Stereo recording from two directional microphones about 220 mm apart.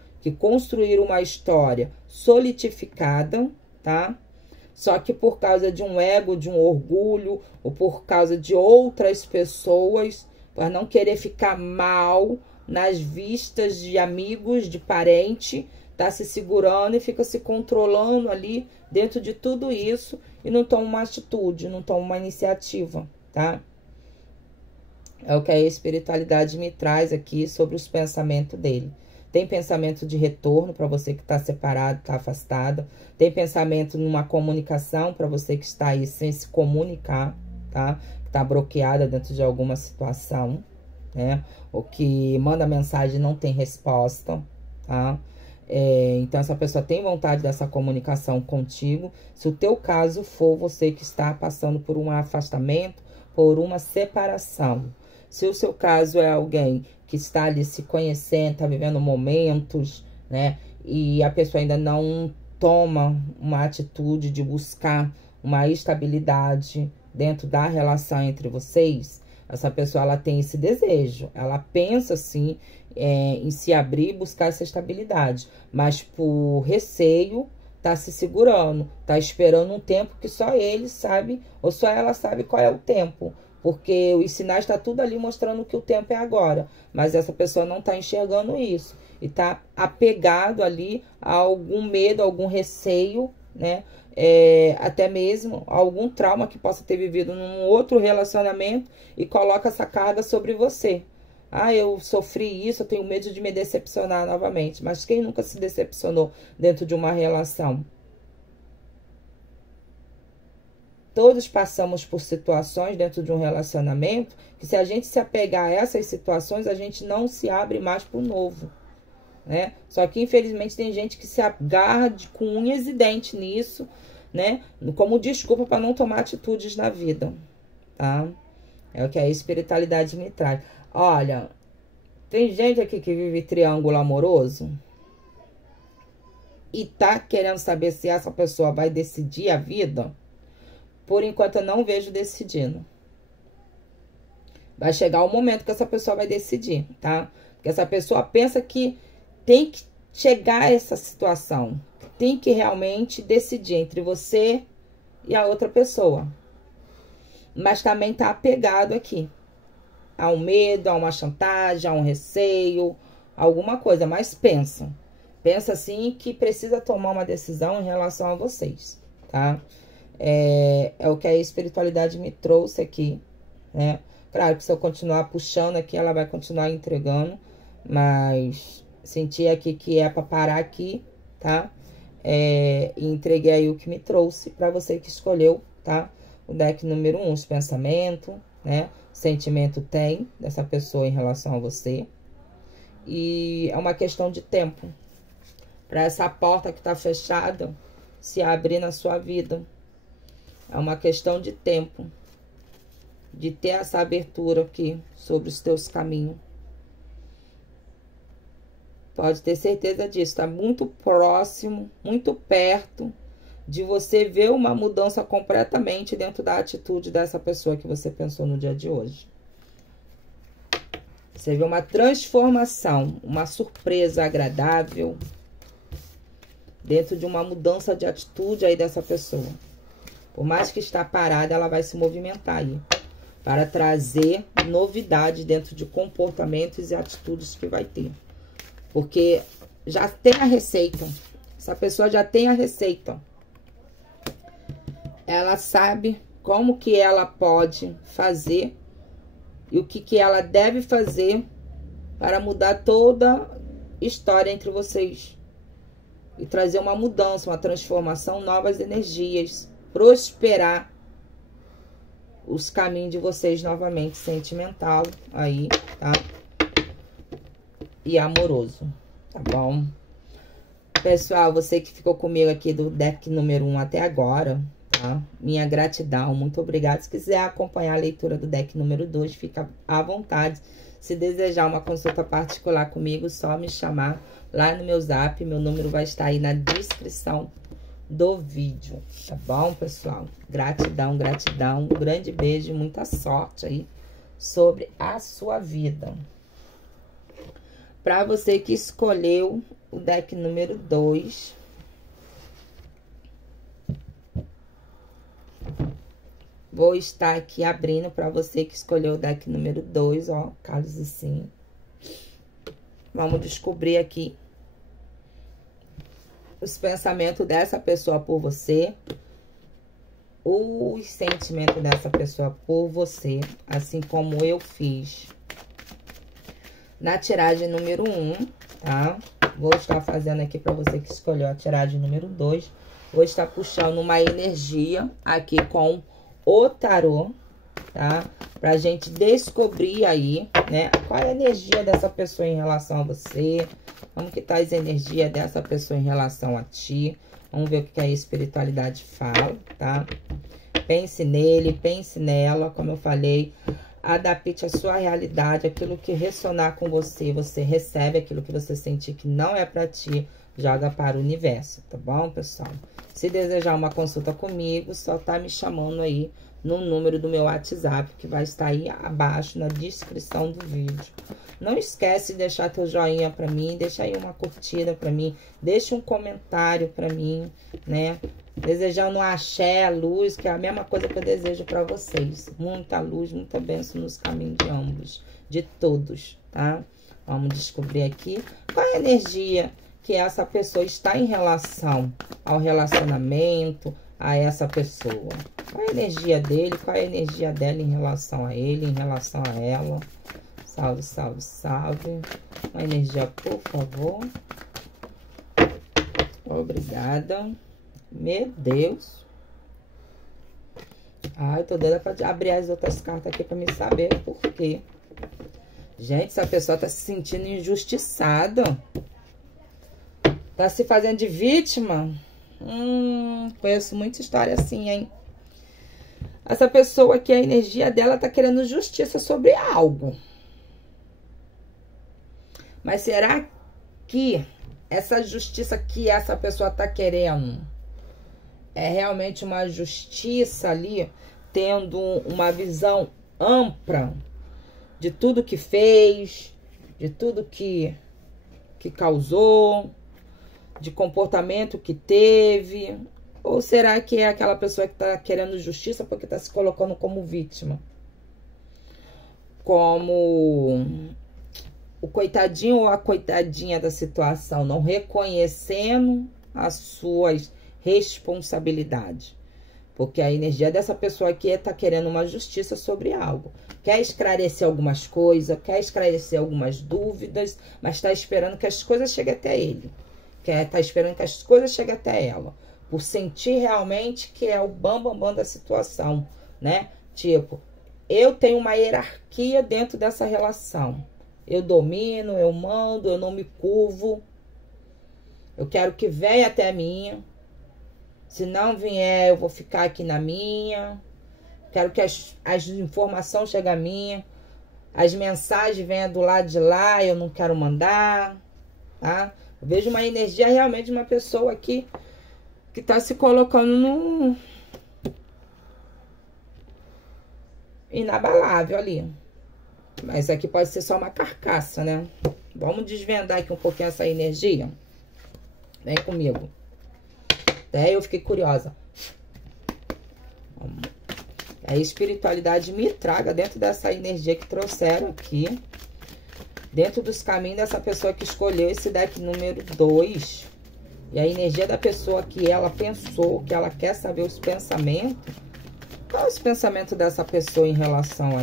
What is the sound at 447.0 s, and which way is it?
Speech, 25° left (ahead or behind).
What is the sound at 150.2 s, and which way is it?
Speech, 30° left (ahead or behind).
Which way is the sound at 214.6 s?
35° left (ahead or behind).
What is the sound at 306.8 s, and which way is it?
Speech, 35° left (ahead or behind).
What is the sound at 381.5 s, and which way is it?
Speech, 35° left (ahead or behind).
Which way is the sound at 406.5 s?
35° left (ahead or behind).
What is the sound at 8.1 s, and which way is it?
Speech, 30° left (ahead or behind).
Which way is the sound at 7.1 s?
50° left (ahead or behind).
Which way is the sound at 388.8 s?
30° left (ahead or behind).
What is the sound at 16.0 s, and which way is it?
Speech, 30° left (ahead or behind).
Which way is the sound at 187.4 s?
30° left (ahead or behind).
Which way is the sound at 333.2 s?
35° left (ahead or behind).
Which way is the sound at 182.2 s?
30° left (ahead or behind).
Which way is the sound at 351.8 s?
35° left (ahead or behind).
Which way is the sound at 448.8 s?
30° left (ahead or behind).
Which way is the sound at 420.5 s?
35° left (ahead or behind).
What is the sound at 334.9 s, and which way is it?
Speech, 90° left.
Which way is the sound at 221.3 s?
35° left (ahead or behind).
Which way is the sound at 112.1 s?
25° left (ahead or behind).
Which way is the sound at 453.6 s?
30° left (ahead or behind).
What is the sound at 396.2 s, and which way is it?
Speech, 30° left (ahead or behind).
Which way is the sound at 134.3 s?
50° left (ahead or behind).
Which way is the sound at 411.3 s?
35° left (ahead or behind).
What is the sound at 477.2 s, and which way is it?
A woman's voice, 30° left (ahead or behind).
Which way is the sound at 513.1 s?
30° left (ahead or behind).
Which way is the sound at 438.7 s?
25° left (ahead or behind).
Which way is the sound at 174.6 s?
30° left (ahead or behind).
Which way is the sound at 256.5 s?
30° left (ahead or behind).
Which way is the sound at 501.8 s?
35° left (ahead or behind).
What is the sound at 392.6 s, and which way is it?
Speech, 35° left (ahead or behind).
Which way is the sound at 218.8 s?
40° left (ahead or behind).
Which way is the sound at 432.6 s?
30° left (ahead or behind).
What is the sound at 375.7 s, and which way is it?
Speech, 30° left (ahead or behind).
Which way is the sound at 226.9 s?
35° left (ahead or behind).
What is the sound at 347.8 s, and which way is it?
Speech, 35° left (ahead or behind).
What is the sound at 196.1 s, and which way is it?
Speech, 35° left (ahead or behind).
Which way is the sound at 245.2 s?
30° left (ahead or behind).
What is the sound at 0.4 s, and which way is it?
Speech, 30° left (ahead or behind).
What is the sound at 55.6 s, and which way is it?
Speech, 30° left (ahead or behind).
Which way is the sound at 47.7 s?
30° left (ahead or behind).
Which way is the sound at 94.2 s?
30° left (ahead or behind).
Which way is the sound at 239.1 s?
35° left (ahead or behind).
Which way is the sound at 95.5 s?
30° left (ahead or behind).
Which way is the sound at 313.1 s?
35° left (ahead or behind).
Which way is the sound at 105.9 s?
50° left (ahead or behind).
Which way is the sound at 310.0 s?
35° left (ahead or behind).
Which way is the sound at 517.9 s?
25° left (ahead or behind).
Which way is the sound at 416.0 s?
35° left (ahead or behind).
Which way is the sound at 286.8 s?
35° left (ahead or behind).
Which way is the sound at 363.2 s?
30° left (ahead or behind).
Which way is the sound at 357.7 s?
35° left (ahead or behind).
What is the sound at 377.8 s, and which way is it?
Speech, 35° left (ahead or behind).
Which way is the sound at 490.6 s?
30° left (ahead or behind).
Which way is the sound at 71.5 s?
30° left (ahead or behind).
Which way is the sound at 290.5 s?
35° left (ahead or behind).